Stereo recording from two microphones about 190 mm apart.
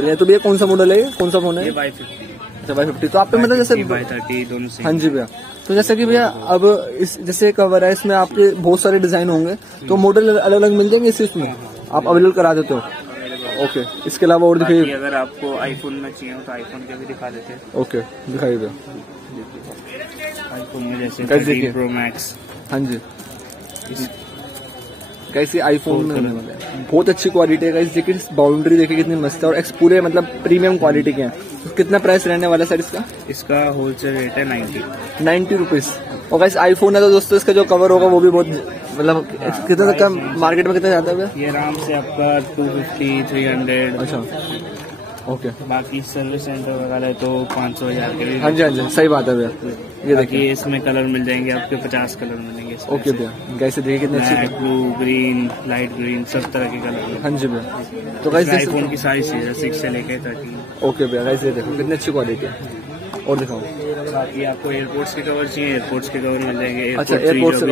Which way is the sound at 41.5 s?
55° left (ahead or behind).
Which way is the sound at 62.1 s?
5° right (ahead or behind).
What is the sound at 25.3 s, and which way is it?
A man's voice, 10° right (ahead or behind).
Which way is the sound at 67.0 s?
10° right (ahead or behind).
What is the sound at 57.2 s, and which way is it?
Speech, 10° right (ahead or behind).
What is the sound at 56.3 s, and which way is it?
A man's voice, 65° left (ahead or behind).